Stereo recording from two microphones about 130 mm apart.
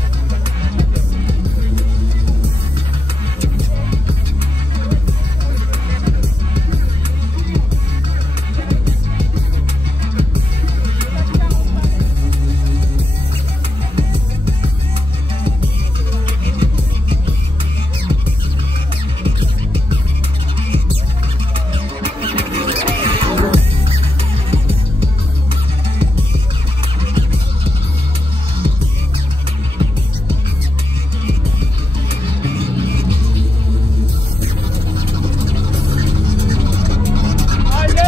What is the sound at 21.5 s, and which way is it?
Music, 45° right (ahead or behind).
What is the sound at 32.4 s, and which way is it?
Music, 45° right (ahead or behind).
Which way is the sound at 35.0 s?
45° right (ahead or behind).